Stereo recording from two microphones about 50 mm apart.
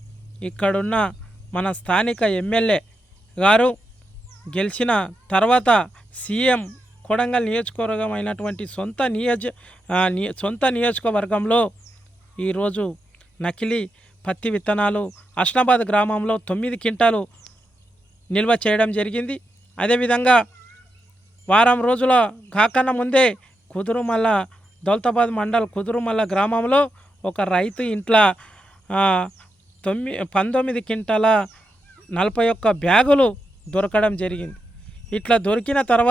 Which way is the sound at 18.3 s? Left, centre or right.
Left.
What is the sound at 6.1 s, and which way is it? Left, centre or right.
Speech, left.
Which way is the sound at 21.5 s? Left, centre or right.
Left.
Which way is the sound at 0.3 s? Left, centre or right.
Left.